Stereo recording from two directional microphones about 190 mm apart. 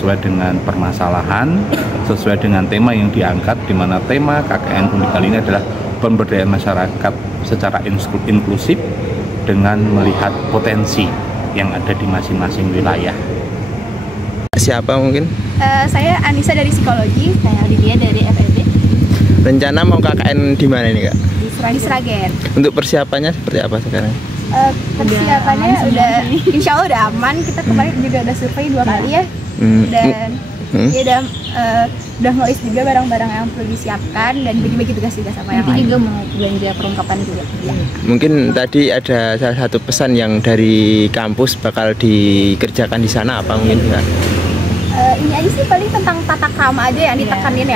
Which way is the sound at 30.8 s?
5° right (ahead or behind).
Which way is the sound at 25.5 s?
15° right (ahead or behind).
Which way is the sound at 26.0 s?
5° right (ahead or behind).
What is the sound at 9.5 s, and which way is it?
Speech, 5° right (ahead or behind).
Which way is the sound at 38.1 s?
5° right (ahead or behind).